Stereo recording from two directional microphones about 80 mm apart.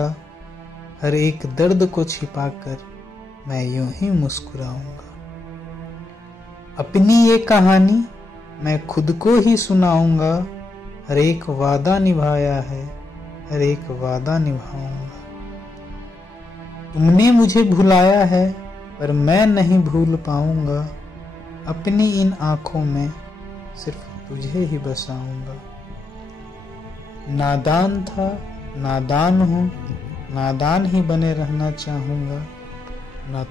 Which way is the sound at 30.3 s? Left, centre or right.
Left.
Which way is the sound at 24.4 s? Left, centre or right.
Left.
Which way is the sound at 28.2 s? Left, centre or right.
Left.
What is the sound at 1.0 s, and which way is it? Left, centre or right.
Speech, left.